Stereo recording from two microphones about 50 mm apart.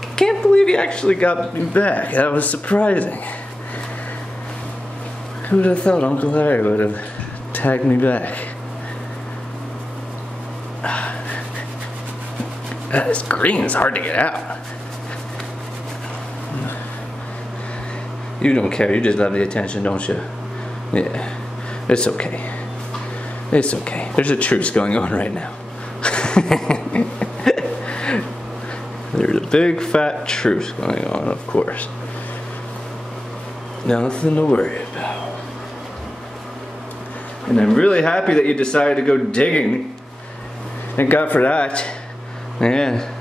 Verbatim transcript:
Can't believe he actually got me back. That was surprising. Who would have thought Uncle Harry would have tagged me back? This green is hard to get out. You don't care, you just love the attention, don't you? Yeah, it's okay. It's okay. There's a truce going on right now. There's a big fat truce going on, of course. Nothing to worry about. And I'm really happy that you decided to go digging. Thank God for that. Yeah.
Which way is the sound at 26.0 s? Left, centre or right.
Centre.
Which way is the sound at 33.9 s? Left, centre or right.
Centre.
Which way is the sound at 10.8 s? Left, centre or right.
Left.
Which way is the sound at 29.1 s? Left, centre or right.
Centre.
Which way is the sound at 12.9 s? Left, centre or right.
Left.